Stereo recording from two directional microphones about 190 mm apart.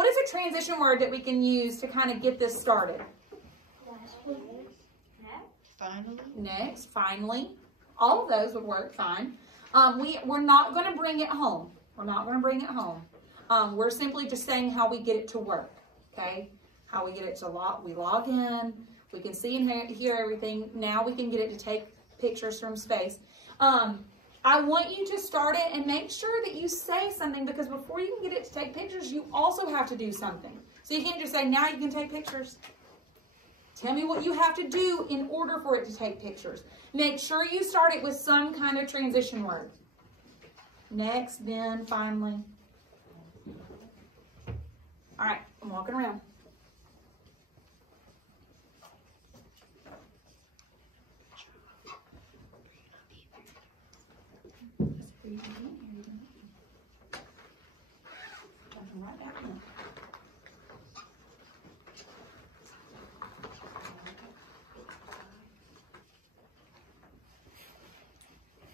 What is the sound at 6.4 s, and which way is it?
A woman's voice, 20° right (ahead or behind).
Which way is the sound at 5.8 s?
40° right (ahead or behind).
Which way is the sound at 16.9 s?
20° right (ahead or behind).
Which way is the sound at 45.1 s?
20° right (ahead or behind).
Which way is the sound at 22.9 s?
20° right (ahead or behind).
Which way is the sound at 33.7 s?
15° right (ahead or behind).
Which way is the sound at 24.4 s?
20° right (ahead or behind).